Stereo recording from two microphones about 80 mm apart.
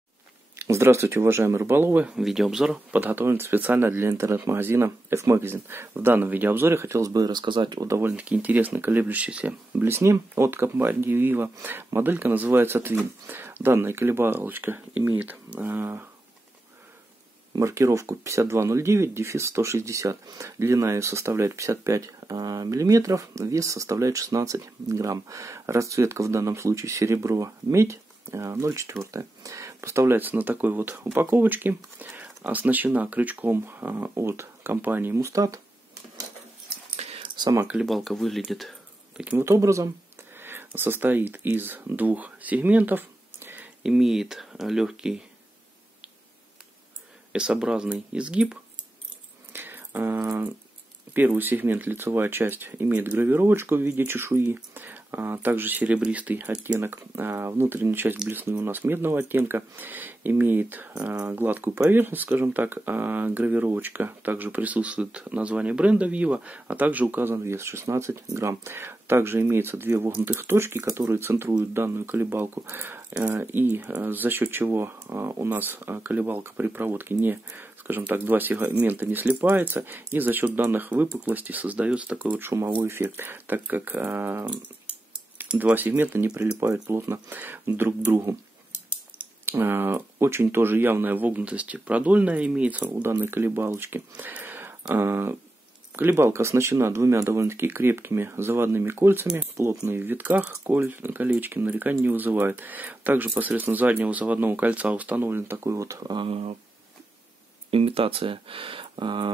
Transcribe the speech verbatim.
Здравствуйте, уважаемые рыболовы! Видеообзор подготовлен специально для интернет-магазина F-Magazine. В данном видеообзоре хотелось бы рассказать о довольно-таки интересной колеблющейся блесне от компании Viva. Моделька называется Twin. Данная колебалочка имеет э, маркировку пятьдесят два ноль девять сто шестьдесят. Длина ее составляет пятьдесят пять э, миллиметров, вес составляет шестнадцать грамм. Расцветка в данном случае серебро-медь ноль четыре. Поставляется на такой вот упаковочке. Оснащена крючком от компании Mustad. Сама колебалка выглядит таким вот образом. Состоит из двух сегментов. Имеет легкий S-образный изгиб. Первый сегмент, лицевая часть, имеет гравировочку в виде чешуи, также серебристый оттенок. Внутренняя часть блесны у нас медного оттенка, имеет гладкую поверхность, скажем так, гравировочка. Также присутствует название бренда Viva, а также указан вес шестнадцать грамм. Также имеется две вогнутых точки, которые центруют данную колебалку, и за счет чего у нас колебалка при проводке не, скажем так, два сегмента не слипается, и за счет данных выпуклостей создается такой вот шумовой эффект, так как два сегмента не прилипают плотно друг к другу. Очень тоже явная вогнутость продольная имеется у данной колебалочки. Колебалка оснащена двумя довольно-таки крепкими заводными кольцами, плотные в витках колечки, нареканий не вызывают. Также посредством заднего заводного кольца установлен такой вот э, имитация э,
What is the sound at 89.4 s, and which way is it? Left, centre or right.
Speech, right.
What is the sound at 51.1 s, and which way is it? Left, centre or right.
Speech, right.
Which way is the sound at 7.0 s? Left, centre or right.
Right.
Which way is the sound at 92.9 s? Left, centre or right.
Right.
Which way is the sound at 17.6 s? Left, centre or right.
Right.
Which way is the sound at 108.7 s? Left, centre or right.
Right.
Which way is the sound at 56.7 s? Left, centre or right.
Right.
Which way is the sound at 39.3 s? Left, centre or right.
Right.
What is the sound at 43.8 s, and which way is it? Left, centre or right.
Speech, centre.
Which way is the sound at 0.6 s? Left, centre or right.
Right.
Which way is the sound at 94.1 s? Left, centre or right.
Right.